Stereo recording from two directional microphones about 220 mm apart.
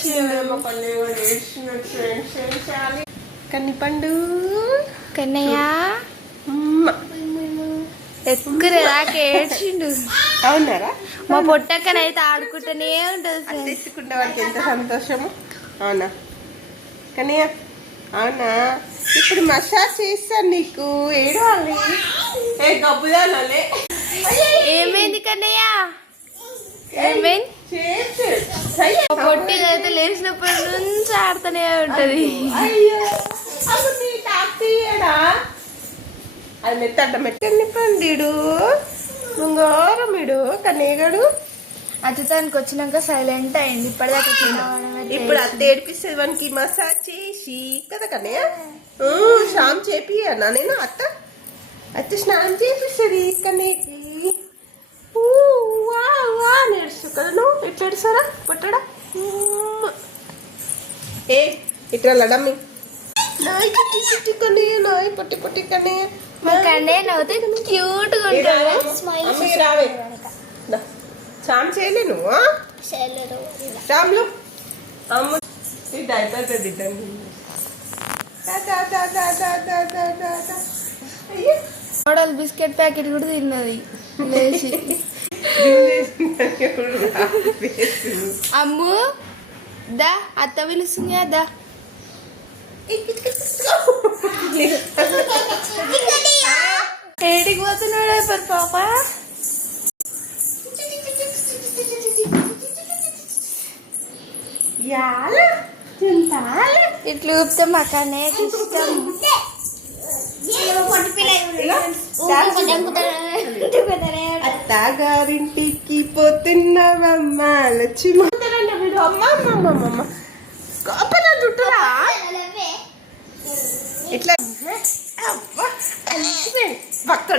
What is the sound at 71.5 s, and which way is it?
A woman's voice, 35° right (ahead or behind).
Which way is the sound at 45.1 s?
10° right (ahead or behind).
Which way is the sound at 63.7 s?
20° right (ahead or behind).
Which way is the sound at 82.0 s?
25° right (ahead or behind).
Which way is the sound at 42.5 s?
10° right (ahead or behind).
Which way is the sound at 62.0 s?
20° right (ahead or behind).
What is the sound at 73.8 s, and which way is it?
A child's voice, 15° right (ahead or behind).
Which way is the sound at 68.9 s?
25° right (ahead or behind).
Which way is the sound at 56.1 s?
15° right (ahead or behind).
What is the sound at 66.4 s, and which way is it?
A child's voice, 10° right (ahead or behind).